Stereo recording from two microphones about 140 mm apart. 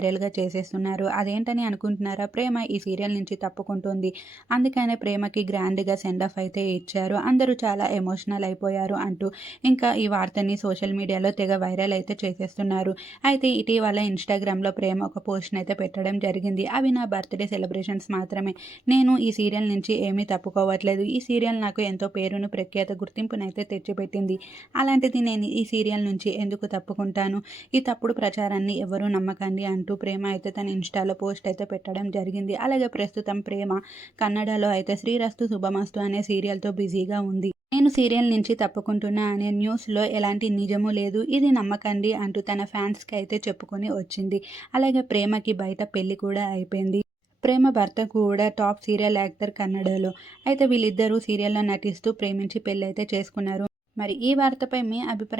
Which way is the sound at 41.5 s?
20° right (ahead or behind).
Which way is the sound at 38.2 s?
20° right (ahead or behind).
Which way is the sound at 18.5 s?
45° left (ahead or behind).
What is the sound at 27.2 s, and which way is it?
Speech, 45° left (ahead or behind).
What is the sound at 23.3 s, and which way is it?
Speech, 15° right (ahead or behind).